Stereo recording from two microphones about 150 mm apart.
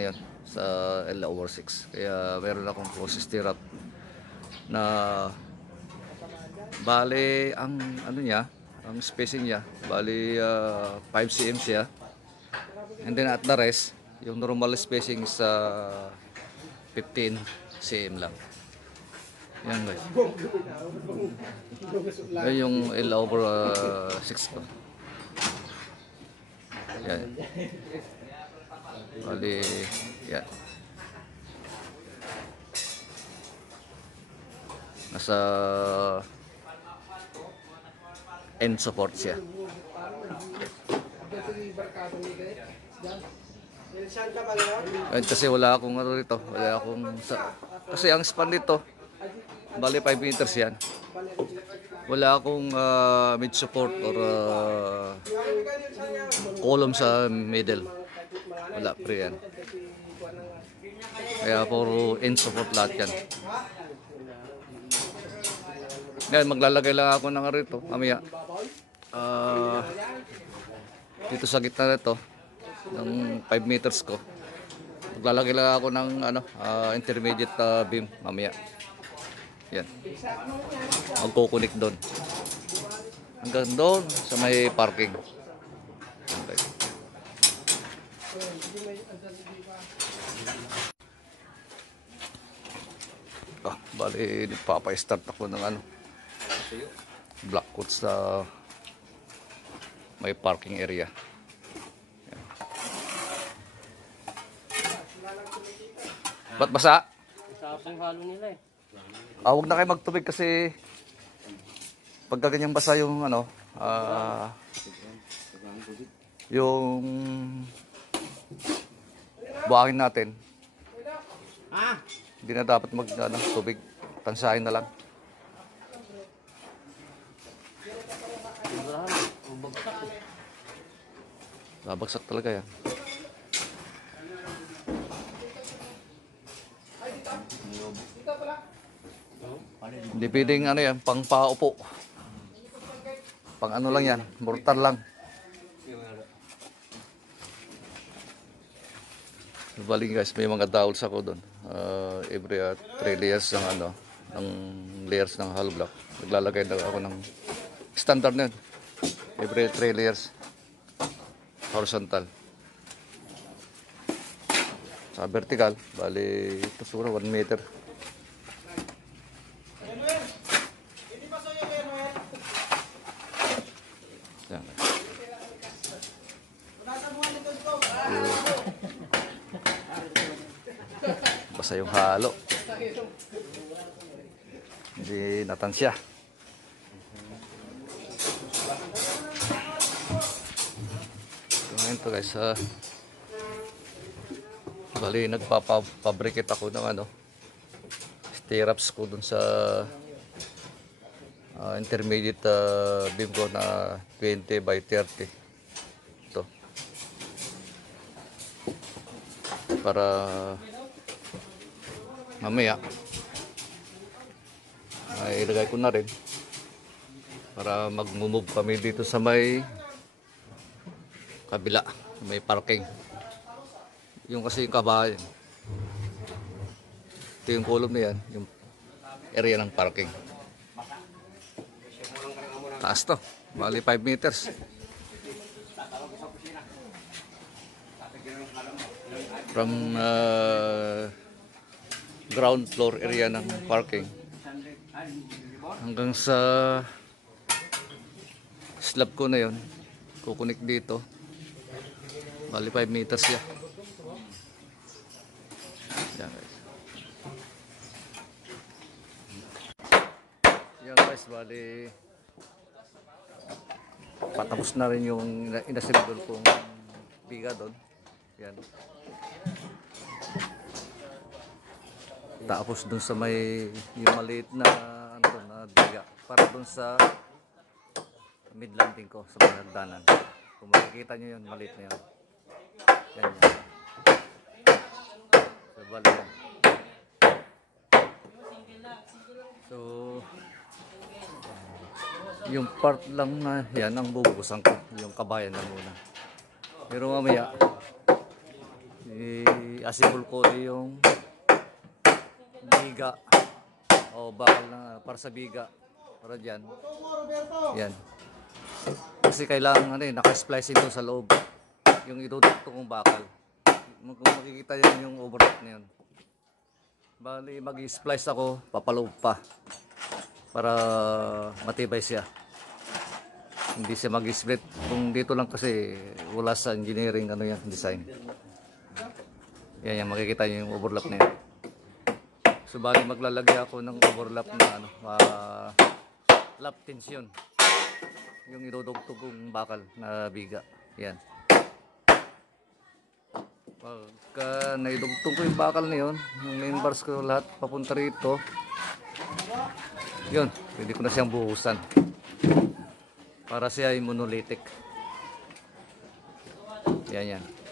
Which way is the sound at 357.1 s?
5° left (ahead or behind).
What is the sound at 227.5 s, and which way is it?
A man's voice, 25° left (ahead or behind).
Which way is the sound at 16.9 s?
15° left (ahead or behind).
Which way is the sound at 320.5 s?
15° left (ahead or behind).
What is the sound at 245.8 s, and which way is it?
Speech, 10° left (ahead or behind).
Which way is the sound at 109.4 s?
20° right (ahead or behind).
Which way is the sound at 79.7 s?
15° left (ahead or behind).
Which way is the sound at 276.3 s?
10° left (ahead or behind).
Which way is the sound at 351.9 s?
65° left (ahead or behind).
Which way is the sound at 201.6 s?
15° right (ahead or behind).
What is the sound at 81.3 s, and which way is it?
Speech, 20° left (ahead or behind).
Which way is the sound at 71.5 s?
20° left (ahead or behind).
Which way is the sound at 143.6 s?
20° right (ahead or behind).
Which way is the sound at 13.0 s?
15° left (ahead or behind).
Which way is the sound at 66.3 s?
15° left (ahead or behind).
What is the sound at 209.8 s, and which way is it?
Speech, 5° right (ahead or behind).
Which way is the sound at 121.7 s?
50° right (ahead or behind).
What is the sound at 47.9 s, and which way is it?
Speech, 15° left (ahead or behind).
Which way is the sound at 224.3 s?
20° left (ahead or behind).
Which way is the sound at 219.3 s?
5° left (ahead or behind).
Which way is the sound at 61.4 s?
15° left (ahead or behind).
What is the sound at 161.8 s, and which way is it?
Speech, 5° right (ahead or behind).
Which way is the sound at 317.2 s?
10° left (ahead or behind).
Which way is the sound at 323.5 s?
15° left (ahead or behind).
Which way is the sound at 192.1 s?
10° right (ahead or behind).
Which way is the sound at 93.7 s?
5° right (ahead or behind).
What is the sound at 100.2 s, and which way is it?
Speech, 5° right (ahead or behind).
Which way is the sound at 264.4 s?
15° left (ahead or behind).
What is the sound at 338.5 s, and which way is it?
Speech, 10° left (ahead or behind).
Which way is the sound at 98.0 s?
15° right (ahead or behind).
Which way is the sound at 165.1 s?
10° right (ahead or behind).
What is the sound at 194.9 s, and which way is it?
A man's voice, 5° right (ahead or behind).